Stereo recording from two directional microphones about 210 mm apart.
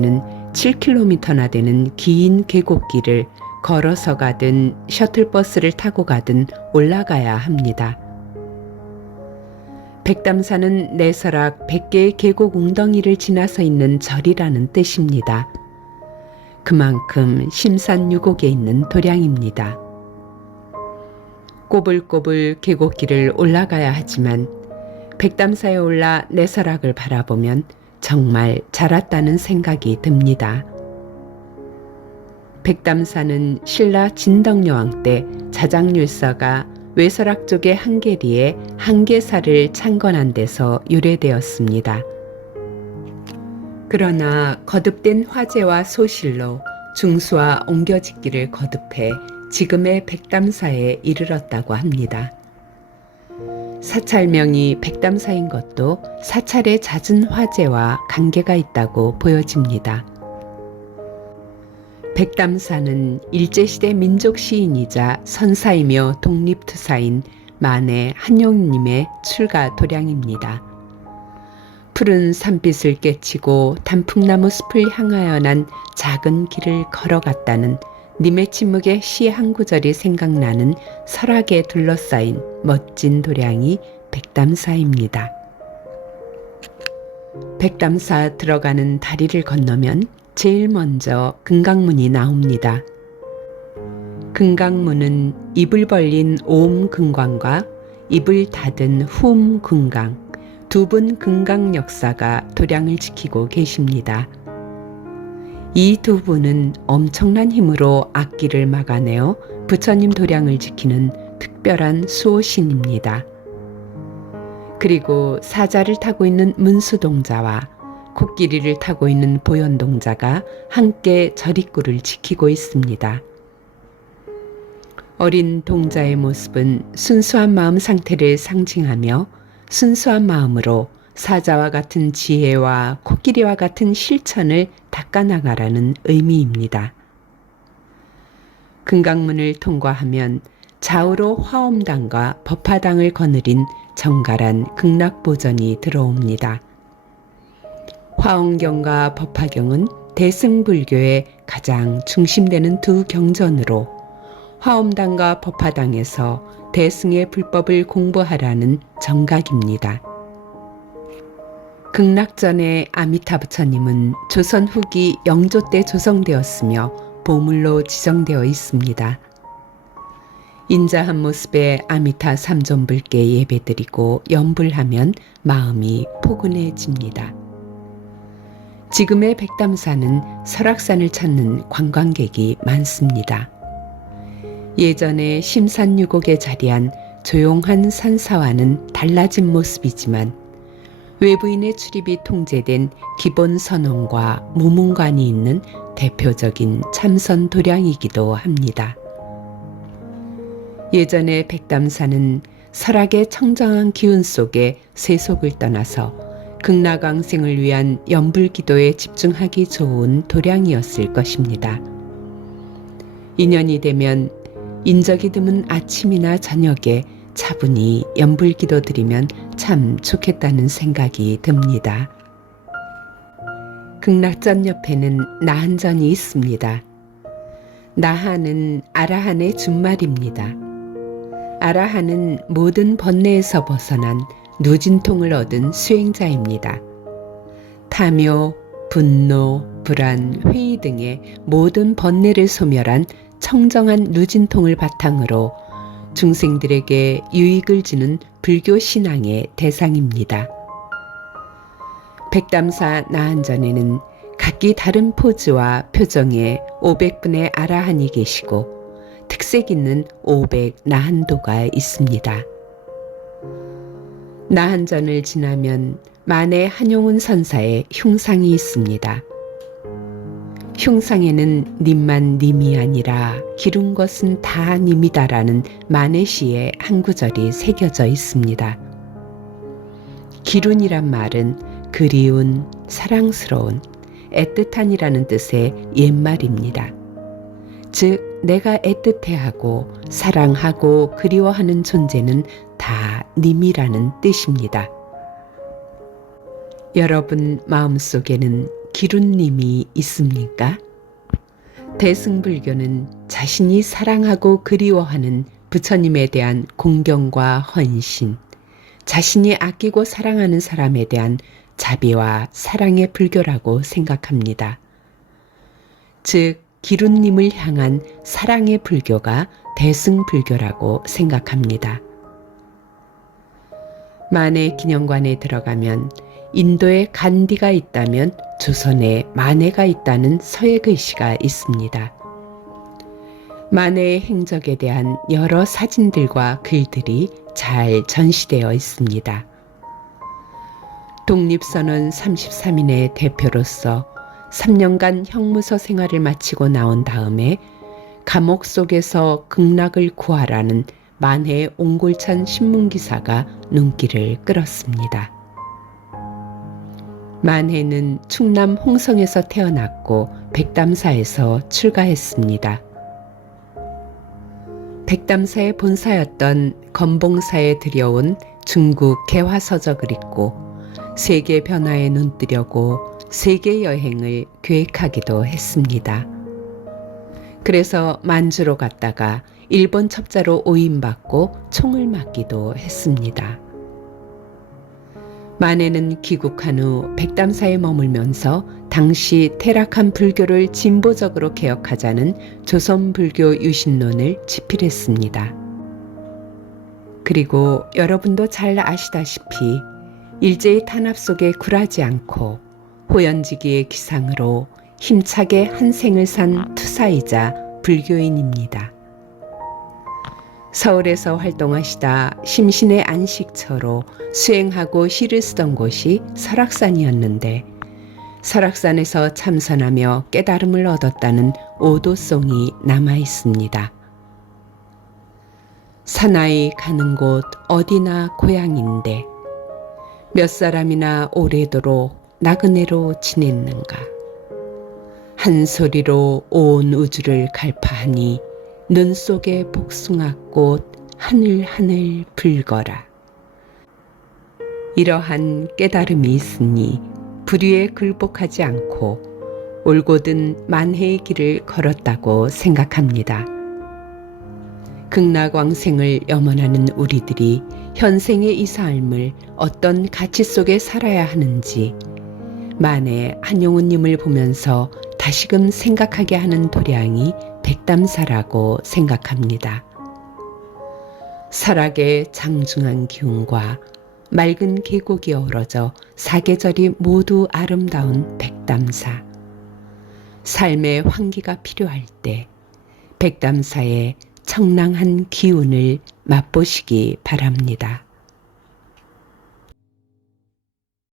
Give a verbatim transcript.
는 칠 킬로미터나 되는 긴 계곡길을 걸어서 가든 셔틀버스를 타고 가든 올라가야 합니다. 백담산은 내설악 백 개의 계곡 웅덩이를 지나서 있는 절이라는 뜻입니다. 그만큼 심산유곡에 있는 도량입니다. 꼬불꼬불 계곡길을 올라가야 하지만 백담사에 올라 내설악을 바라보면 정말 잘 왔다는 생각이 듭니다. 백담사는 신라 진덕여왕 때 자장율서가 외설악 쪽의 한계리에 한계사를 창건한 데서 유래되었습니다. 그러나 거듭된 화재와 소실로 중수와 옮겨짓기를 거듭해 지금의 백담사에 이르렀다고 합니다. 사찰명이 백담사인 것도 사찰의 잦은 화재와 관계가 있다고 보여집니다. 백담사는 일제시대 민족 시인이자 선사이며 독립투사인 만해 한용님의 출가 도량입니다. 푸른 산빛을 깨치고 단풍나무 숲을 향하여 난 작은 길을 걸어갔다는 님의 침묵의 시 한 구절이 생각나는 설악에 둘러싸인 멋진 도량이 백담사입니다. 백담사 들어가는 다리를 건너면 제일 먼저 금강문이 나옵니다. 금강문은 입을 벌린 옴금강과 입을 닫은 훔금강, 두 분 금강 역사가 도량을 지키고 계십니다. 이 두 분은 엄청난 힘으로 악기를 막아내어 부처님 도량을 지키는 특별한 수호신입니다. 그리고 사자를 타고 있는 문수동자와 코끼리를 타고 있는 보현동자가 함께 절입구를 지키고 있습니다. 어린 동자의 모습은 순수한 마음 상태를 상징하며 순수한 마음으로 사자와 같은 지혜와 코끼리와 같은 실천을 닦아나가라는 의미입니다. 금강문을 통과하면 좌우로 화엄당과 법화당을 거느린 정갈한 극락보전이 들어옵니다. 화엄경과 법화경은 대승불교의 가장 중심되는 두 경전으로 화엄당과 법화당에서 대승의 불법을 공부하라는 정각입니다. 극락전의 아미타 부처님은 조선 후기 영조 때 조성되었으며 보물로 지정되어 있습니다. 인자한 모습의 아미타 삼존불께 예배드리고 염불하면 마음이 포근해집니다. 지금의 백담사는 설악산을 찾는 관광객이 많습니다. 예전에 심산유곡에 자리한 조용한 산사와는 달라진 모습이지만 외부인의 출입이 통제된 기본 선원과 무문관이 있는 대표적인 참선 도량이기도 합니다. 예전의 백담사는 설악의 청정한 기운 속에 세속을 떠나서 극락왕생을 위한 염불기도에 집중하기 좋은 도량이었을 것입니다. 인연이 되면 인적이 드문 아침이나 저녁에 차분히 염불기도 드리면 참 좋겠다는 생각이 듭니다. 극락전 옆에는 나한전이 있습니다. 나한은 아라한의 준말입니다. 아라한은 모든 번뇌에서 벗어난 누진통을 얻은 수행자입니다. 탐욕, 분노, 불안, 회의 등의 모든 번뇌를 소멸한 청정한 누진통을 바탕으로 중생들에게 유익을 주는 불교 신앙의 대상입니다. 백담사 나한전에는 각기 다른 포즈와 표정에 오백 분의 아라한이 계시고 특색 있는 오백 나한도가 있습니다. 나한전을 지나면 만해 한용운 선사의 흉상이 있습니다. 흉상에는 님만 님이 아니라 기룬 것은 다 님이다라는 만해 시의 한 구절이 새겨져 있습니다. 기룬이란 말은 그리운, 사랑스러운, 애틋한이라는 뜻의 옛말입니다. 즉 내가 애틋해하고 사랑하고 그리워하는 존재는 다 님이라는 뜻입니다. 여러분 마음속에는 기룬님이 있습니까? 대승불교는 자신이 사랑하고 그리워하는 부처님에 대한 공경과 헌신, 자신이 아끼고 사랑하는 사람에 대한 자비와 사랑의 불교라고 생각합니다. 즉 기룬님을 향한 사랑의 불교가 대승불교라고 생각합니다. 만해 기념관에 들어가면 인도에 간디가 있다면 조선에 만해가 있다는 서예 글씨가 있습니다. 만해의 행적에 대한 여러 사진들과 글들이 잘 전시되어 있습니다. 독립선언 삼십삼 인의 대표로서 삼 년간 형무소 생활을 마치고 나온 다음에 감옥 속에서 극락을 구하라는 만해의 옹골찬 신문기사가 눈길을 끌었습니다. 만해는 충남 홍성에서 태어났고 백담사에서 출가했습니다. 백담사의 본사였던 건봉사에 들여온 중국 개화서적을 읽고 세계 변화에 눈뜨려고 세계 여행을 계획하기도 했습니다. 그래서 만주로 갔다가 일본 첩자로 오인받고 총을 맞기도 했습니다. 만해는 귀국한 후 백담사에 머물면서 당시 퇴락한 불교를 진보적으로 개혁하자는 조선불교 유신론을 집필했습니다. 그리고 여러분도 잘 아시다시피 일제의 탄압 속에 굴하지 않고 호연지기의 기상으로 힘차게 한 생을 산 투사이자 불교인입니다. 서울에서 활동하시다 심신의 안식처로 수행하고 시를 쓰던 곳이 설악산이었는데 설악산에서 참선하며 깨달음을 얻었다는 오도송이 남아 있습니다. 사나이 가는 곳 어디나 고향인데 몇 사람이나 오래도록 나그네로 지냈는가. 한 소리로 온 우주를 갈파하니 눈 속에 복숭아꽃 하늘 하늘 불거라. 이러한 깨달음이 있으니 불의에 굴복하지 않고 올곧은 만해의 길을 걸었다고 생각합니다. 극락왕생을 염원하는 우리들이 현생의 이 삶을 어떤 가치 속에 살아야 하는지 만해 한용운님을 보면서 다시금 생각하게 하는 도량이 백담사라고 생각합니다. 설악의 장중한 기운과 맑은 계곡이 어우러져 사계절이 모두 아름다운 백담사. 삶의 환기가 필요할 때 백담사의 청량한 기운을 맛보시기 바랍니다.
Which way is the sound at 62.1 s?
55° right (ahead or behind).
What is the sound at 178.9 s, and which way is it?
Speech, 55° right (ahead or behind).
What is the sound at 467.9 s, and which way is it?
Speech, 50° right (ahead or behind).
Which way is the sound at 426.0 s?
50° right (ahead or behind).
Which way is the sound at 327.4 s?
60° right (ahead or behind).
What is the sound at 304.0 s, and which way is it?
Speech, 55° right (ahead or behind).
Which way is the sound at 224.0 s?
50° right (ahead or behind).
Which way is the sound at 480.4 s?
50° right (ahead or behind).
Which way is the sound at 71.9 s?
50° right (ahead or behind).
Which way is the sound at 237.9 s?
55° right (ahead or behind).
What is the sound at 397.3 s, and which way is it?
Speech, 55° right (ahead or behind).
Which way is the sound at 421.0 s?
55° right (ahead or behind).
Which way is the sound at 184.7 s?
50° right (ahead or behind).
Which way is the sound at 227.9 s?
55° right (ahead or behind).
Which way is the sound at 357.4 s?
55° right (ahead or behind).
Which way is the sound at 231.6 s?
55° right (ahead or behind).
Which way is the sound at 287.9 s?
55° right (ahead or behind).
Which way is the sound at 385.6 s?
55° right (ahead or behind).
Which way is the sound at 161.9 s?
55° right (ahead or behind).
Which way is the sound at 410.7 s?
55° right (ahead or behind).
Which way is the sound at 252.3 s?
55° right (ahead or behind).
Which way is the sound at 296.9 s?
55° right (ahead or behind).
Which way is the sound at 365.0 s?
55° right (ahead or behind).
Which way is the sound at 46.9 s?
55° right (ahead or behind).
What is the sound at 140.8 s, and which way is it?
Speech, 55° right (ahead or behind).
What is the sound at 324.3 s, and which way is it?
Speech, 60° right (ahead or behind).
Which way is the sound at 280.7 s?
55° right (ahead or behind).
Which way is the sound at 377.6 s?
50° right (ahead or behind).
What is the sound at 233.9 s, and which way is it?
Speech, 55° right (ahead or behind).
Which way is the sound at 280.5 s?
55° right (ahead or behind).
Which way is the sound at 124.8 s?
55° right (ahead or behind).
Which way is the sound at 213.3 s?
50° right (ahead or behind).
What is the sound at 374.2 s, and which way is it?
Speech, 50° right (ahead or behind).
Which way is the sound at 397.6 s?
55° right (ahead or behind).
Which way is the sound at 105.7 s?
50° right (ahead or behind).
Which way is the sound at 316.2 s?
55° right (ahead or behind).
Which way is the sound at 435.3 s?
50° right (ahead or behind).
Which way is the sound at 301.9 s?
55° right (ahead or behind).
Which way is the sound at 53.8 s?
55° right (ahead or behind).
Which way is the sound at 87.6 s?
55° right (ahead or behind).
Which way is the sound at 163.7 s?
50° right (ahead or behind).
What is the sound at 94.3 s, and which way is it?
Speech, 50° right (ahead or behind).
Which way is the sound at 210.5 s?
55° right (ahead or behind).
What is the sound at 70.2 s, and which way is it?
Speech, 55° right (ahead or behind).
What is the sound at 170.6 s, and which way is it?
Speech, 55° right (ahead or behind).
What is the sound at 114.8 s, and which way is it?
Speech, 55° right (ahead or behind).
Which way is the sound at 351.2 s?
55° right (ahead or behind).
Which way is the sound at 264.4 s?
55° right (ahead or behind).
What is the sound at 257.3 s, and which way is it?
A woman's voice, 55° right (ahead or behind).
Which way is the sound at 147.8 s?
50° right (ahead or behind).